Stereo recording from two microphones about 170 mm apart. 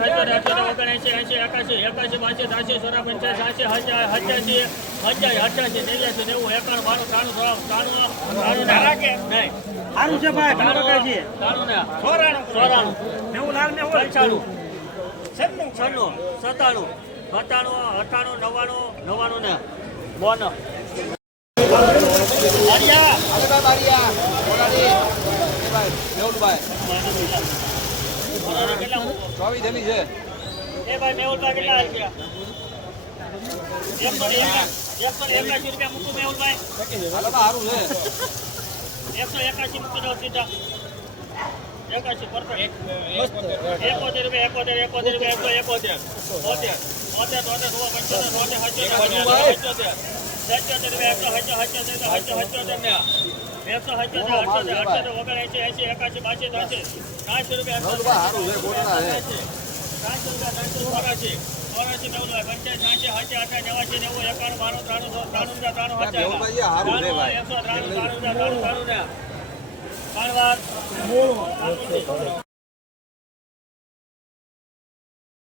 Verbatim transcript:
एकोणऐंशी ऐंशी एकाशी एकाशी बाशी सहाशे सोळा पंचाळीस सहाशे हजार हच्याऐंशी पंचाळीस अठ्ठ्याऐंशी नेव्याशी नेવું एकाणું બાણું ત્રાણું સોળ ત્રાણું ત્રાણું નહીં સારું છે ભાઈ ત્રાણું ત્રાણું ને ચોરાણું ચોરાણું નેવું લાલ ને પંચાણું છન્નું છન્નું સત્તાણું સત્તાણું અઠ્ઠાણું નવ્વાણું નવ્વાણું ને બોન બારિયા હવે બારિયા બોલાડી ભાઈ નેવું ભાઈ ચોવીસ થેલી છે એ ભાઈ મેહુલભાઈ કેટલા રૂપિયા એકસો એકાશી રૂપિયા મૂકું મેહુલભાઈ સારું છે એકસો એકાશી મૂકી દો સીધા એકાશી પરફેક્ટ એકોતેર રૂપિયા એકોતેર એકોતેર રૂપિયા એકસો એકોતેર બોતેર બોતેર તોતેર સોળ પંચોતેર સોતેર સત્યોતેર સત્યોતેર રૂપિયા એકસો સત્યોતેર સત્યોતેર ને એકસો સત્યોતેર અઠ્યોતેર અઠ્યોતેર ઓગણએંશી એંશી એકાશી બાસી ત્રાસી ત્રાસી રૂપિયા ત્રાસી રૂપિયા ત્રણસો ચોરાશી ચોરાશી નેવું પંચાયત સાંસી સાંસી અઠા નેવાસી નેવું એકાણું બાણું ત્રાણું ત્રાણું રૂપિયા ત્રાણું હજાર એકસો ત્રાણું ત્રાણું રૂપિયા ત્રાણું ત્રાણું ને ત્રણ વાર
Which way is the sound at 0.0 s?
65° left (ahead or behind).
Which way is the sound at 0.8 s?
65° left (ahead or behind).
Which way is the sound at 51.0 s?
55° right (ahead or behind).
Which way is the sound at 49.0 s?
45° right (ahead or behind).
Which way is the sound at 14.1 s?
60° left (ahead or behind).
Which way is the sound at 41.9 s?
45° right (ahead or behind).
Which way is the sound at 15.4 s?
55° left (ahead or behind).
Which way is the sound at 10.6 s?
75° left (ahead or behind).